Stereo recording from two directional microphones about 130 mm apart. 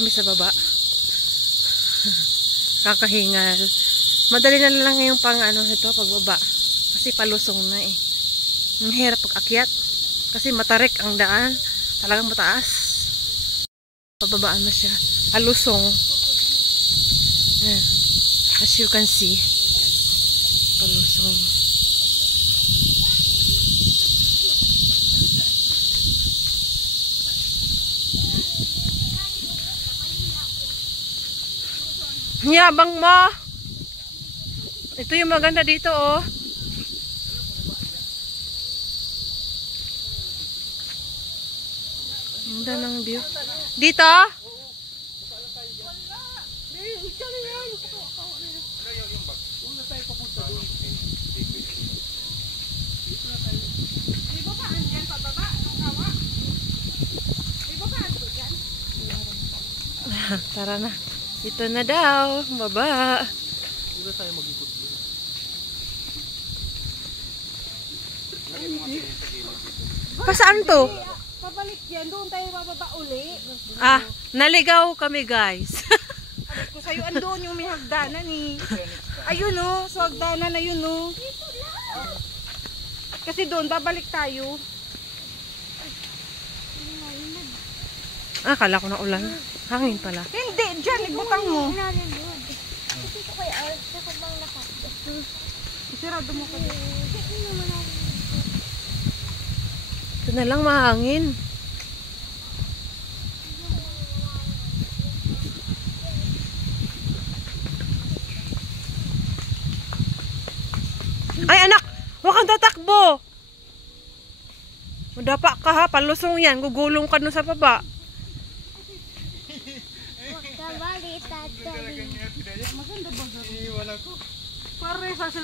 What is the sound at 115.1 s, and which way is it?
Speech, 15° right (ahead or behind).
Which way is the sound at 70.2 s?
15° right (ahead or behind).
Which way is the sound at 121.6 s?
5° left (ahead or behind).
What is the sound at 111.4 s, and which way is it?
Sheep, 20° right (ahead or behind).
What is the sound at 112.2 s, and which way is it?
Speech, 20° right (ahead or behind).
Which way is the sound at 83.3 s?
10° left (ahead or behind).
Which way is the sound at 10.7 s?
30° right (ahead or behind).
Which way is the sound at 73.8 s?
5° left (ahead or behind).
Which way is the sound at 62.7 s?
Centre (ahead or behind).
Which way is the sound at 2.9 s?
10° right (ahead or behind).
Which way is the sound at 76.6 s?
15° left (ahead or behind).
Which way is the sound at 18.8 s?
5° left (ahead or behind).